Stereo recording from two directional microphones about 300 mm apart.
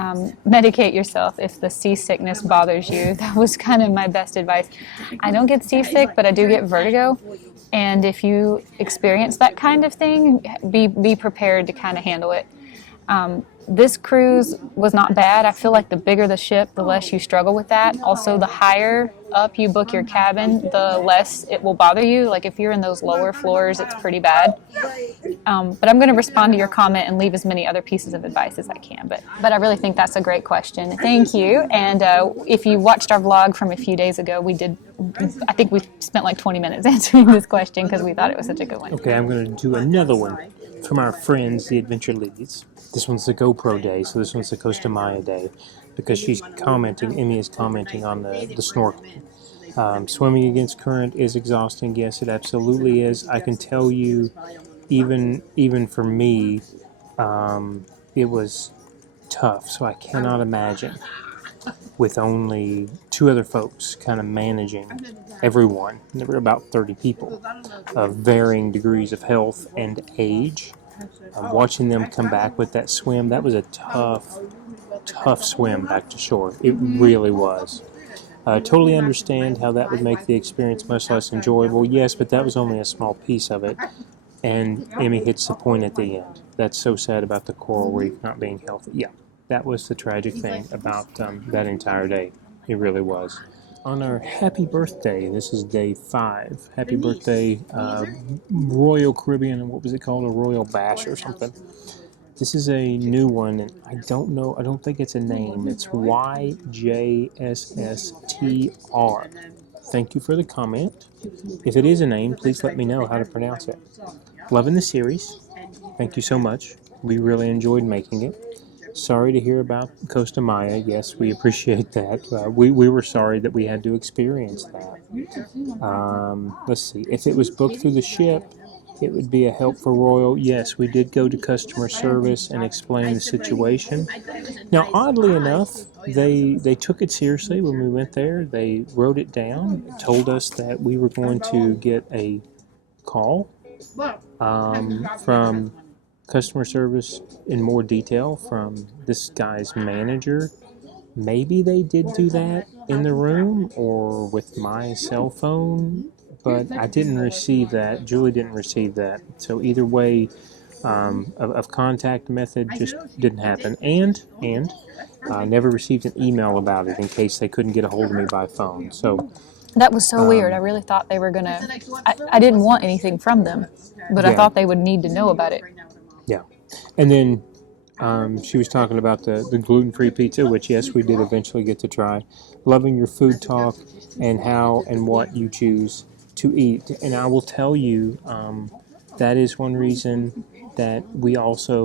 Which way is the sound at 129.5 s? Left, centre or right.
Right.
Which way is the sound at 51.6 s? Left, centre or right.
Right.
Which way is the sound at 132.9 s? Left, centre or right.
Right.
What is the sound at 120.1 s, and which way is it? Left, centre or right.
Speech, right.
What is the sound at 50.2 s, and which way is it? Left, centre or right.
Speech, right.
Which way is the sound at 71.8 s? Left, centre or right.
Right.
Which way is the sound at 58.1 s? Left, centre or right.
Right.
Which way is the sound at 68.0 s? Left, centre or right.
Right.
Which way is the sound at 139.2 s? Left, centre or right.
Right.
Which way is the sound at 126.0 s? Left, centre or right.
Right.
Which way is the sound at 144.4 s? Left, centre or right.
Right.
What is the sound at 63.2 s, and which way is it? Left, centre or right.
Speech, right.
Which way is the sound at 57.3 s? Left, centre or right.
Right.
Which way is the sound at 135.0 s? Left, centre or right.
Right.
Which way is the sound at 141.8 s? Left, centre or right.
Right.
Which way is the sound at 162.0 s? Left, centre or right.
Right.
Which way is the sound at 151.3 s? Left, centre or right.
Right.